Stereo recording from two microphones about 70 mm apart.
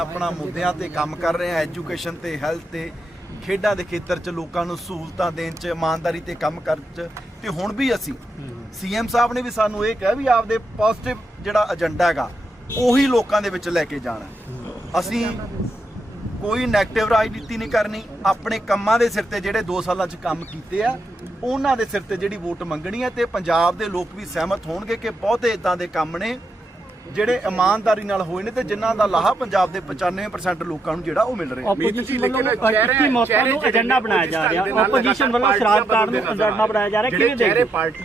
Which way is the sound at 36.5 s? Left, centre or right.
Left.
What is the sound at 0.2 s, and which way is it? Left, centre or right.
A man's voice, centre.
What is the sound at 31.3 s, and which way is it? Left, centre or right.
Speech, centre.